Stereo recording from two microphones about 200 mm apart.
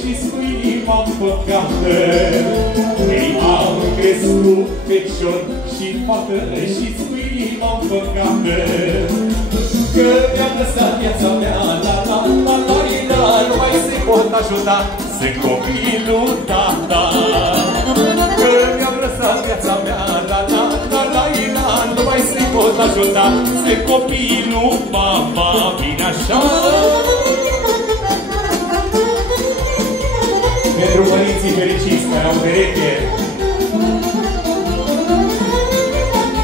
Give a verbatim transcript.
și spui inima împăcată. Ei, am crescut fecior și fată și spui inima împăcată. Că mi-am lăsat viața mea, la la la la la, nu mai se pot ajuta, sunt copilul tata. Că mi-am lăsat viața mea, la la la la la, nu mai se pot ajuta, sunt copilul mama, bine așa. Pentru părinții fericiți care au pereche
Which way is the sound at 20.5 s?
20° right (ahead or behind).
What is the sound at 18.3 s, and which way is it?
Music, 15° right (ahead or behind).